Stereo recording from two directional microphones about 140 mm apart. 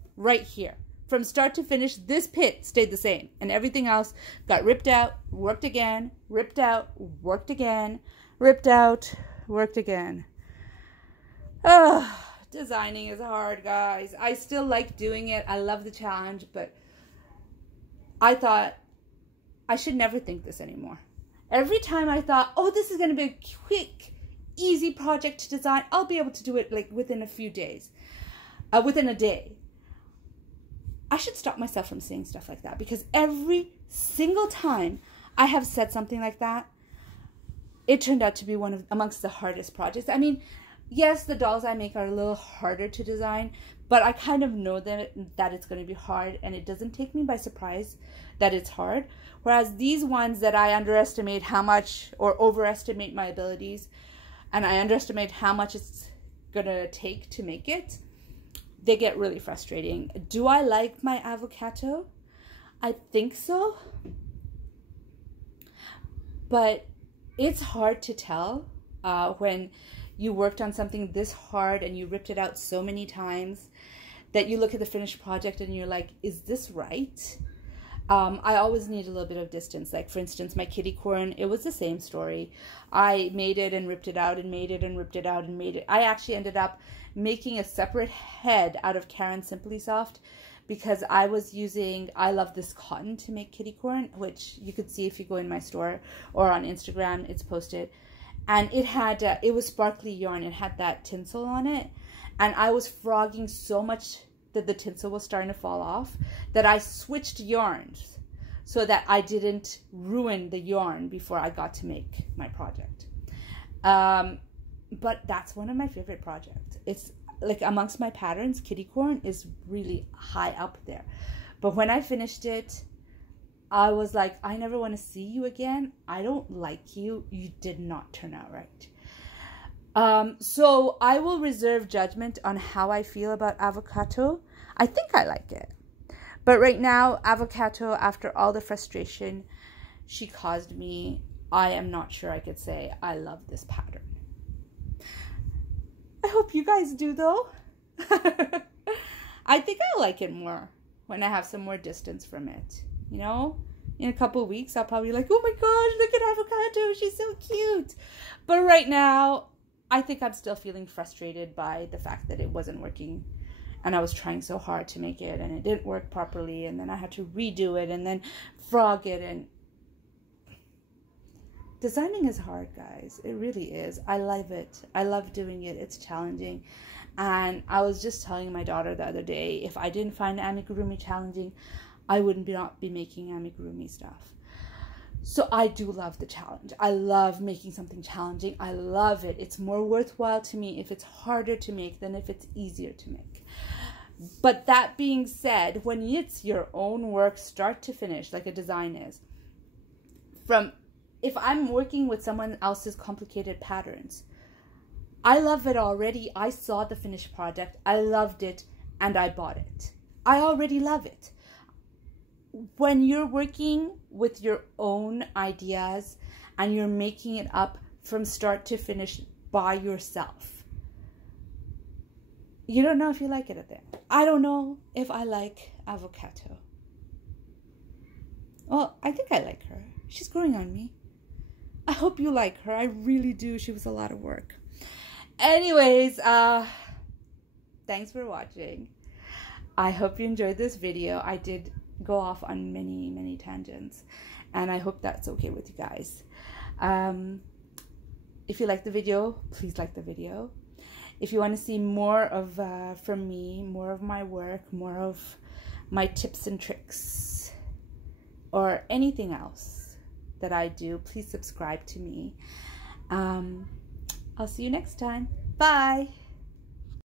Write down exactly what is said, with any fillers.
right here. From start to finish, this pit stayed the same, and everything else got ripped out, worked again, ripped out, worked again, ripped out, worked again. Oh, designing is hard, guys. I still like doing it. I love the challenge, but I thought I should never think this anymore. Every time I thought, oh, this is going to be a quick, easy project to design, I'll be able to do it like within a few days, uh, within a day. I should stop myself from saying stuff like that, because every single time I have said something like that, it turned out to be one of amongst the hardest projects. I mean, yes, the dolls I make are a little harder to design, but I kind of know that, that it's going to be hard, and it doesn't take me by surprise that it's hard. Whereas these ones that I underestimate how much, or overestimate my abilities, and I underestimate how much it's going to take to make it, they get really frustrating. Do I like my avocado? I think so. But it's hard to tell uh, when you worked on something this hard and you ripped it out so many times that you look at the finished project and you're like, is this right? Um, I always need a little bit of distance. Like, for instance, my kitty corn, it was the same story. I made it and ripped it out and made it and ripped it out and made it. I actually ended up making a separate head out of Caron Simply Soft because I was using I Love This Cotton to make kitty corn, which you could see if you go in my store or on Instagram, it's posted. And it had, uh, it was sparkly yarn. It had that tinsel on it. And I was frogging so much that the tinsel was starting to fall off that I switched yarns so that I didn't ruin the yarn before I got to make my project. Um, but that's one of my favorite projects. It's like amongst my patterns, kitty corn is really high up there. But when I finished it, I was like, I never want to see you again. I don't like you. You did not turn out right. Um, so I will reserve judgment on how I feel about avocado. I think I like it. But right now, avocado, after all the frustration she caused me, I am not sure I could say I love this pattern. I hope you guys do, though. I think I like it more when I have some more distance from it. You know, in a couple of weeks, I'll probably be like, oh my gosh, look at avocado. She's so cute. But right now, I think I'm still feeling frustrated by the fact that it wasn't working. And I was trying so hard to make it, and it didn't work properly. And then I had to redo it and then frog it. And designing is hard, guys. It really is. I love it. I love doing it. It's challenging. And I was just telling my daughter the other day, if I didn't find amigurumi challenging, I wouldn't be not be making amigurumi stuff. So I do love the challenge. I love making something challenging. I love it. It's more worthwhile to me if it's harder to make than if it's easier to make. But that being said, when it's your own work start to finish, like a design is, from if I'm working with someone else's complicated patterns, I love it already. I saw the finished project. I loved it and I bought it. I already love it. When you're working with your own ideas and you're making it up from start to finish by yourself, you don't know if you like it at the end. I don't know if I like avocado. Well, I think I like her. She's growing on me. I hope you like her. I really do. She was a lot of work. Anyways, uh, thanks for watching. I hope you enjoyed this video. I did go off on many, many tangents, and I hope that's okay with you guys. Um, if you like the video, please like the video. If you want to see more of uh, from me, more of my work, more of my tips and tricks, or anything else that I do, please subscribe to me. Um, I'll see you next time. Bye.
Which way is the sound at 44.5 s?
35° right (ahead or behind).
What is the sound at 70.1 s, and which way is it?
A woman's voice, 30° right (ahead or behind).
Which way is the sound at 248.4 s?
30° right (ahead or behind).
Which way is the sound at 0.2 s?
35° right (ahead or behind).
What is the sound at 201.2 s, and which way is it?
Speech, 25° right (ahead or behind).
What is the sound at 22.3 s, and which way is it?
A woman's voice, 25° right (ahead or behind).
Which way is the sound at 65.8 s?
40° right (ahead or behind).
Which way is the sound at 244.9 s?
30° right (ahead or behind).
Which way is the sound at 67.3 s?
35° right (ahead or behind).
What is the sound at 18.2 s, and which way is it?
A woman's voice, 35° right (ahead or behind).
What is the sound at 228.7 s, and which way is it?
Speech, 50° right (ahead or behind).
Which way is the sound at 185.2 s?
25° right (ahead or behind).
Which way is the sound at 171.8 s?
25° right (ahead or behind).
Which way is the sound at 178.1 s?
30° right (ahead or behind).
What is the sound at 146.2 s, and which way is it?
A woman's voice, 25° right (ahead or behind).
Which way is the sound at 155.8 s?
30° right (ahead or behind).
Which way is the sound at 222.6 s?
25° right (ahead or behind).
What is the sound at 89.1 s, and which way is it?
A woman's voice, 35° right (ahead or behind).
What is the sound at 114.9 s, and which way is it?
A woman's voice, 30° right (ahead or behind).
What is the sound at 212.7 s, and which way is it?
Speech, 35° right (ahead or behind).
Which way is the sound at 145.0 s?
30° right (ahead or behind).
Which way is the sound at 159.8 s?
35° right (ahead or behind).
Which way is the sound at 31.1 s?
45° right (ahead or behind).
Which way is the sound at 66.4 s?
35° right (ahead or behind).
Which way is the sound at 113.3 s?
30° right (ahead or behind).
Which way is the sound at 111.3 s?
35° right (ahead or behind).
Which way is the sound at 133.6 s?
25° right (ahead or behind).